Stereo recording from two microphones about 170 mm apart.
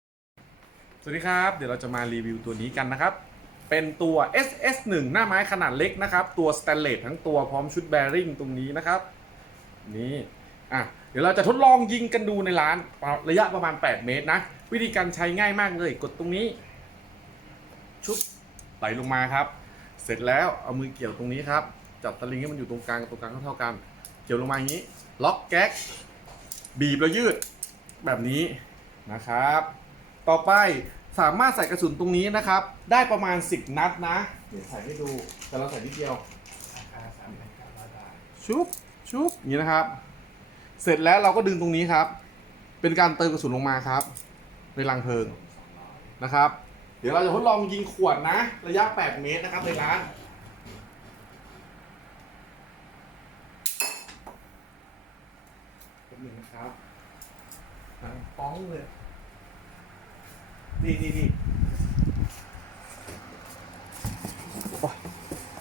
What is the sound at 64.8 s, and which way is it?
Speech, 20° right (ahead or behind).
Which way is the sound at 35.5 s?
20° left (ahead or behind).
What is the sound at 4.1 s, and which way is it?
A man's voice, 10° right (ahead or behind).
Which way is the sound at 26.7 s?
15° right (ahead or behind).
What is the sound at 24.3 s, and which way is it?
Speech, 5° right (ahead or behind).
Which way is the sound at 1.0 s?
5° right (ahead or behind).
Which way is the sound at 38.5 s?
10° left (ahead or behind).